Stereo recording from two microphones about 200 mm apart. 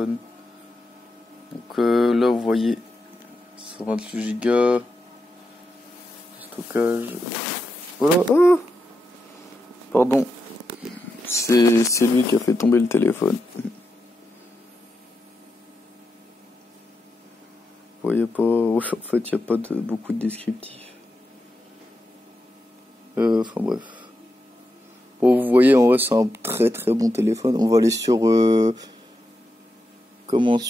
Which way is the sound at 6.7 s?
10° right (ahead or behind).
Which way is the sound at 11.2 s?
15° left (ahead or behind).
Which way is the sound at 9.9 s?
10° left (ahead or behind).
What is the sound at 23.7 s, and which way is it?
Speech, 25° right (ahead or behind).